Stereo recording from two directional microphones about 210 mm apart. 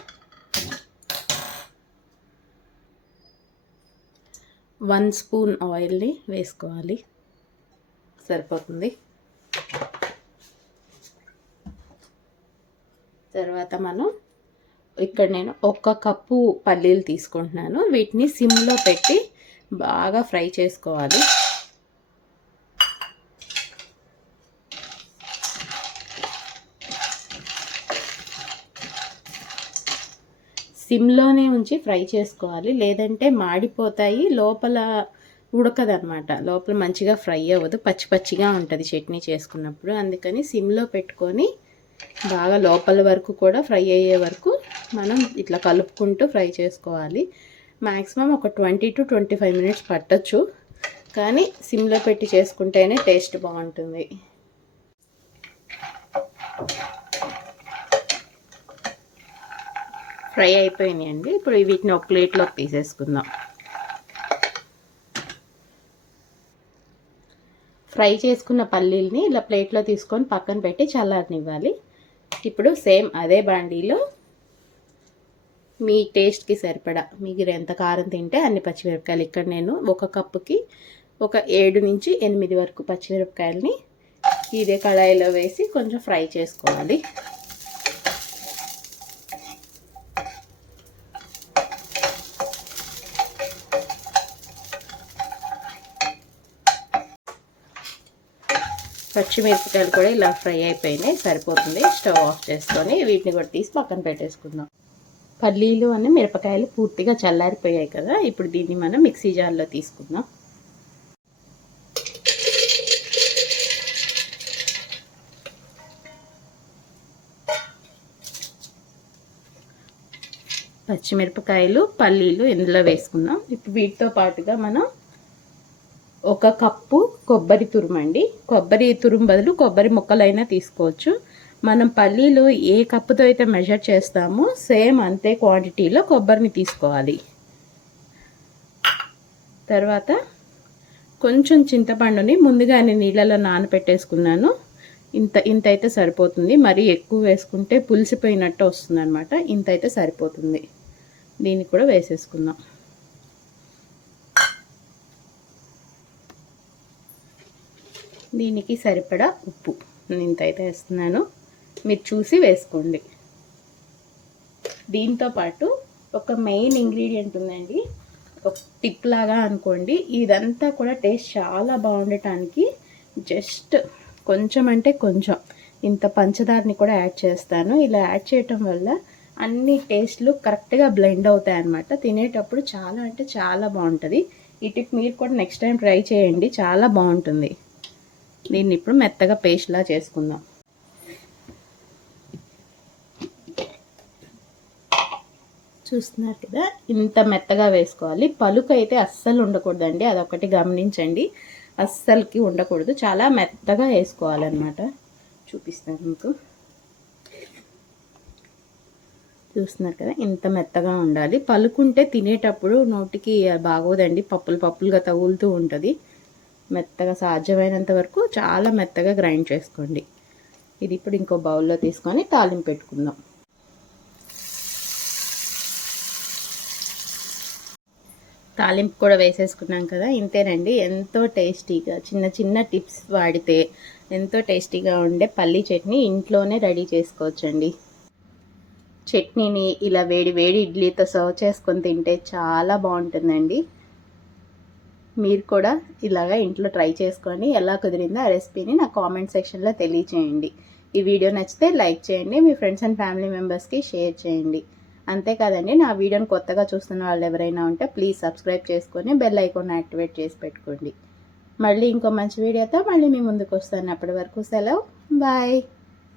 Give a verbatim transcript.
One spoon ఆయిల్ని వేసుకోవాలి, సరిపోతుంది. తర్వాత మనం ఇక్కడ నేను ఒక కప్పు పల్లీలు తీసుకుంటున్నాను. వీటిని సిమ్లో పెట్టి బాగా ఫ్రై చేసుకోవాలి. సిమ్లోనే ఉంచి ఫ్రై చేసుకోవాలి, లేదంటే మాడిపోతాయి, లోపల ఉడకదనమాట, లోపల మంచిగా ఫ్రై అవ్వదు, పచ్చి పచ్చిగా ఉంటుంది చట్నీ చేసుకున్నప్పుడు. అందుకని సిమ్లో పెట్టుకొని బాగా లోపల వరకు కూడా ఫ్రై అయ్యే వరకు మనం ఇట్లా కలుపుకుంటూ ఫ్రై చేసుకోవాలి. మ్యాక్సిమం ఒక twenty to twenty five minutes పట్టచ్చు, కానీ సిమ్లో పెట్టి చేసుకుంటేనే టేస్ట్ బాగుంటుంది. ఫ్రై అయిపోయినాయండి. ఇప్పుడు వీటిని ఒక ప్లేట్లోకి తీసేసుకుందాం. ఫ్రై చేసుకున్న పల్లీల్ని ఇలా ప్లేట్లో తీసుకొని పక్కన పెట్టి చల్లారనివ్వాలి. ఇప్పుడు సేమ్ అదే బాండీలో మీ టేస్ట్కి సరిపడా, మీరు ఎంత కారం తింటే అన్ని పచ్చిమిరపకాయలు, ఇక్కడ నేను ఒక కప్పుకి ఒక ఏడు నుంచి ఎనిమిది వరకు పచ్చిమిరపకాయలని ఇదే కళాయిలో వేసి కొంచెం ఫ్రై చేసుకోవాలి. పచ్చిమిరపకాయలు కూడా ఇలా ఫ్రై అయిపోయినాయి, సరిపోతుంది. స్టవ్ ఆఫ్ చేసుకొని వీటిని కూడా తీసి పక్కన పెట్టేసుకుందాం. పల్లీలు అన్ని మిరపకాయలు పూర్తిగా చల్లారిపోయాయి కదా, ఇప్పుడు దీన్ని మనం మిక్సీ జార్లో తీసుకుందాం. పచ్చిమిరపకాయలు పల్లీలు ఇందులో వేసుకుందాం. ఇప్పుడు వీటితో పాటుగా మనం ఒక కప్పు కొబ్బరి తురుమండి, కొబ్బరి తురుము బదులు కొబ్బరి ముక్కలైనా తీసుకోవచ్చు. మనం పల్లీలు ఏ కప్పుతో అయితే మెజర్ చేస్తామో సేమ్ అంతే క్వాంటిటీలో కొబ్బరిని తీసుకోవాలి. తర్వాత కొంచెం చింతపండుని ముందుగానే నీళ్ళలో నానబెట్టేసుకున్నాను. ఇంత ఇంత అయితే సరిపోతుంది, మరీ ఎక్కువ వేసుకుంటే పులిసిపోయినట్టు వస్తుంది అనమాట. ఇంత అయితే సరిపోతుంది. దీన్ని కూడా వేసేసుకుందాం. దీనికి సరిపడా ఉప్పు ఇంత అయితే వేస్తున్నాను, మీరు చూసి వేసుకోండి. దీంతో పాటు ఒక మెయిన్ ఇంగ్రీడియంట్ ఉందండి, ఒక టిప్ లాగా అనుకోండి. ఇదంతా కూడా టేస్ట్ చాలా బాగుండటానికి జస్ట్ కొంచెం అంటే కొంచెం ఇంత పంచదారని కూడా యాడ్ చేస్తాను. ఇలా యాడ్ చేయటం వల్ల అన్ని టేస్ట్లు కరెక్ట్గా బ్లెండ్ అవుతాయి అన్నమాట. తినేటప్పుడు చాలా అంటే చాలా బాగుంటుంది. ఈ టిప్ మీరు కూడా నెక్స్ట్ టైం ట్రై చేయండి, చాలా బాగుంటుంది. దీన్ని ఇప్పుడు మెత్తగా పేస్ట్లా చేసుకుందాం. చూస్తున్నారు కదా, ఇంత మెత్తగా వేసుకోవాలి. పలుకు అయితే అస్సలు ఉండకూడదండి, అదొకటి గమనించండి. అస్సలకి ఉండకూడదు, చాలా మెత్తగా వేసుకోవాలన్నమాట. చూపిస్తాను మీకు. చూస్తున్నారు కదా, ఇంత మెత్తగా ఉండాలి. పలుకుంటే తినేటప్పుడు నోటికి బాగోదండి, పప్పులు పప్పులుగా తగులుతూ ఉంటుంది. మెత్తగా సాధ్యమైనంత వరకు చాలా మెత్తగా గ్రైండ్ చేసుకోండి. ఇది ఇప్పుడు ఇంకో బౌల్లో తీసుకొని తాలింపు పెట్టుకుందాం. తాలింపు కూడా వేసేసుకున్నాం కదా, ఇంతేనండి. ఎంతో టేస్టీగా చిన్న చిన్న టిప్స్ వాడితే ఎంతో టేస్టీగా ఉండే పల్లీ చట్నీ ఇంట్లోనే రెడీ చేసుకోవచ్చండి. చట్నీని ఇలా వేడి వేడి ఇడ్లీతో సర్వ్ చేసుకొని తింటే చాలా బాగుంటుందండి. మీరు కూడా ఇలాగా ఇంట్లో ట్రై చేసుకొని ఎలా కుదిరిందో ఆ రెసిపీని నా కామెంట్ సెక్షన్లో తెలియచేయండి. ఈ వీడియో నచ్చితే లైక్ చేయండి, మీ ఫ్రెండ్స్ అండ్ ఫ్యామిలీ మెంబర్స్కి షేర్ చేయండి. అంతేకాదండి, నా వీడియోని కొత్తగా చూస్తున్న వాళ్ళు ఎవరైనా ఉంటే ప్లీజ్ సబ్స్క్రైబ్ చేసుకొని బెల్ ఐకాన్ యాక్టివేట్ చేసి పెట్టుకోండి. మళ్ళీ ఇంకో మంచి వీడియోతో మళ్ళీ మీ ముందుకు వస్తాను. అప్పటి వరకు సెలవు, బాయ్.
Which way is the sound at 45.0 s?
50° left (ahead or behind).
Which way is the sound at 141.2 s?
50° left (ahead or behind).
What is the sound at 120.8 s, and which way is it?
Speech, 55° left (ahead or behind).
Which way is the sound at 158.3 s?
50° left (ahead or behind).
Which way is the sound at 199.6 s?
25° left (ahead or behind).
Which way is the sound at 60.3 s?
55° left (ahead or behind).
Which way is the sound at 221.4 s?
20° left (ahead or behind).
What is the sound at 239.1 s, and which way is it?
A woman's voice, 15° left (ahead or behind).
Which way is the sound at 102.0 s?
50° left (ahead or behind).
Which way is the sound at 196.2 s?
30° left (ahead or behind).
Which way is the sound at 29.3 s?
5° left (ahead or behind).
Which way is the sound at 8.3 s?
40° left (ahead or behind).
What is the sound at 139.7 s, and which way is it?
A woman's voice, 50° left (ahead or behind).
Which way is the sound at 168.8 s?
50° left (ahead or behind).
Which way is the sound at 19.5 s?
45° left (ahead or behind).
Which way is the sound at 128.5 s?
45° left (ahead or behind).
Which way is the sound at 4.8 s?
45° left (ahead or behind).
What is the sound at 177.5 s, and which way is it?
Speech, 50° left (ahead or behind).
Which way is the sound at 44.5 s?
55° left (ahead or behind).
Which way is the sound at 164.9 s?
50° left (ahead or behind).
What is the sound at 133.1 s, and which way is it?
A woman's voice, 50° left (ahead or behind).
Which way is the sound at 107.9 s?
45° left (ahead or behind).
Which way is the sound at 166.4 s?
50° left (ahead or behind).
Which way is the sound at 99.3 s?
55° left (ahead or behind).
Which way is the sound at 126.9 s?
25° left (ahead or behind).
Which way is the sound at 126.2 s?
40° left (ahead or behind).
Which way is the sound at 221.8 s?
20° left (ahead or behind).